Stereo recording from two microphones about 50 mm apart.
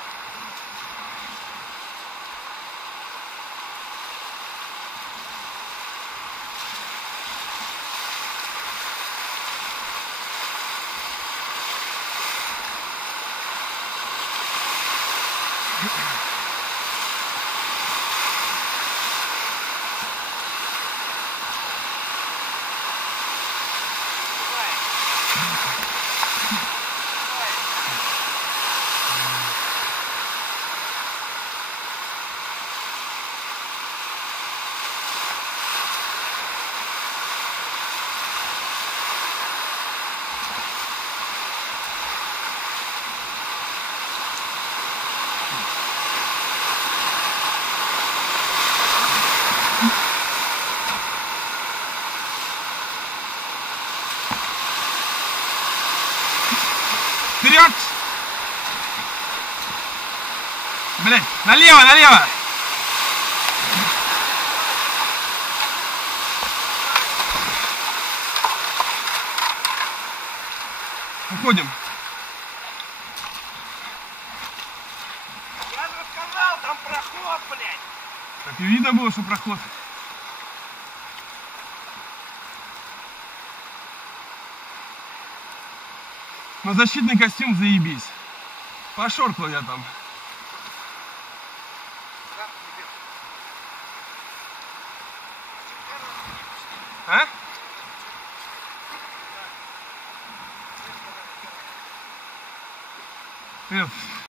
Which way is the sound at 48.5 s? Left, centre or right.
Centre.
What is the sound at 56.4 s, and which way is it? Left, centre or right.
Hair dryer, centre.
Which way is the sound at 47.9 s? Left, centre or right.
Centre.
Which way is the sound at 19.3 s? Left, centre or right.
Centre.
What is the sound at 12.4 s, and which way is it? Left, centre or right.
Waves, right.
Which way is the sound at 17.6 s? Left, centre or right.
Centre.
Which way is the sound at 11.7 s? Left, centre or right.
Centre.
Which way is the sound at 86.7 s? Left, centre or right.
Centre.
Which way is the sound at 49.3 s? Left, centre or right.
Left.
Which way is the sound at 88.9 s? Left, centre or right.
Left.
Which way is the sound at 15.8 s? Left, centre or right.
Centre.